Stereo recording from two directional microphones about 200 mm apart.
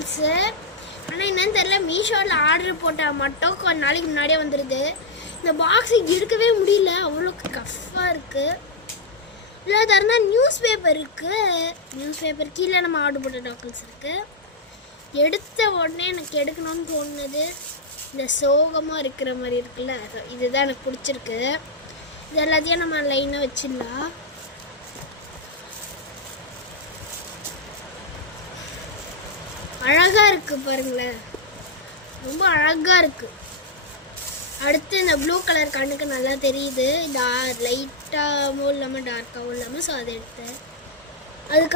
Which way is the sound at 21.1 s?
65° left (ahead or behind).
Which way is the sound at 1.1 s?
65° left (ahead or behind).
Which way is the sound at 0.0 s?
65° left (ahead or behind).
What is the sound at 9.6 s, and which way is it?
A woman's voice, 60° left (ahead or behind).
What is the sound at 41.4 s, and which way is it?
Speech, 55° left (ahead or behind).